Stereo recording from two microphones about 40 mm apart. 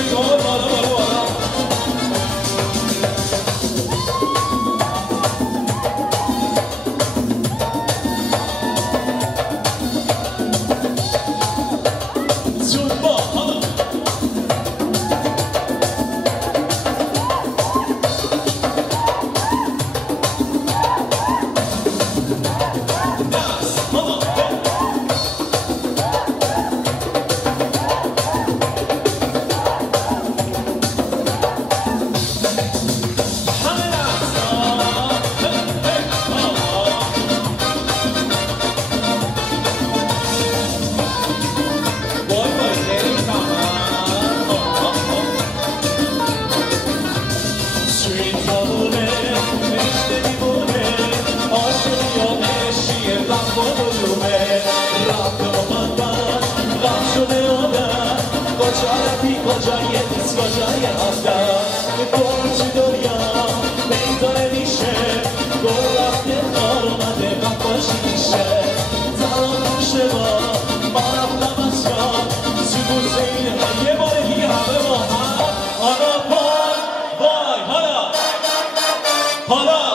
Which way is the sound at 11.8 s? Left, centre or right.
Left.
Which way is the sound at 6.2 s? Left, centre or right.
Left.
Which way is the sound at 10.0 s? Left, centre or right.
Left.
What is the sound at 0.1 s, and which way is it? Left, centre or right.
Music, left.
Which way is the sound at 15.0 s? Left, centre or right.
Centre.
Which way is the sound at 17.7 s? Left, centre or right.
Centre.